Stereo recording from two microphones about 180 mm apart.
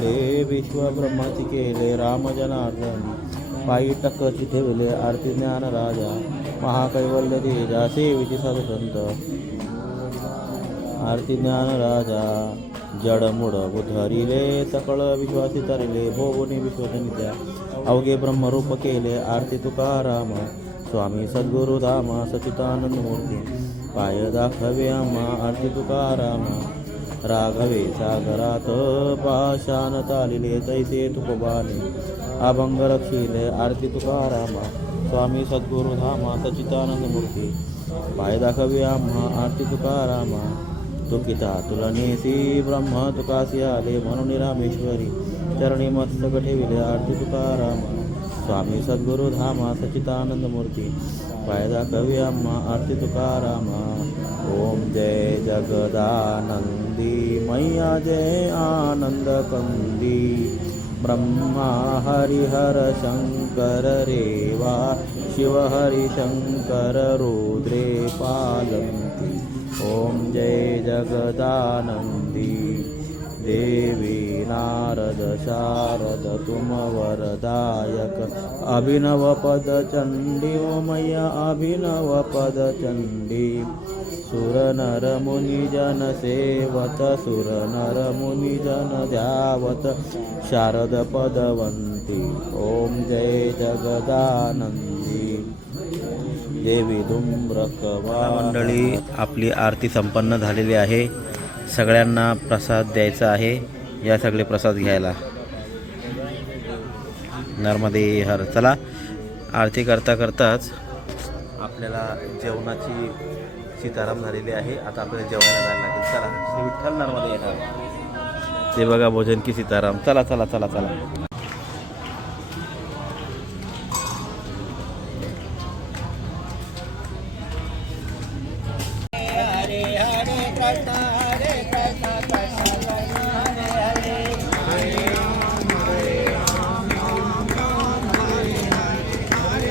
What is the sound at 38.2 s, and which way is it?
Mantra, 20° left (ahead or behind).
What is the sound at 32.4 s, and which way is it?
Jingle bell, 15° left (ahead or behind).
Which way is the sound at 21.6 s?
15° left (ahead or behind).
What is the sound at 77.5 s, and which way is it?
Mantra, 15° left (ahead or behind).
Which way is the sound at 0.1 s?
15° left (ahead or behind).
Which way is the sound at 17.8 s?
20° left (ahead or behind).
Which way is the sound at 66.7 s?
20° left (ahead or behind).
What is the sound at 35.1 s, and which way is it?
Mantra, 25° left (ahead or behind).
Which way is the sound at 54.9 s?
20° left (ahead or behind).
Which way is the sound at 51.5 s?
20° left (ahead or behind).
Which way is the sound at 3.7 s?
15° left (ahead or behind).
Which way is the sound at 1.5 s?
20° left (ahead or behind).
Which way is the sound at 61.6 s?
15° left (ahead or behind).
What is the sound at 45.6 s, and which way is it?
Mantra, 20° left (ahead or behind).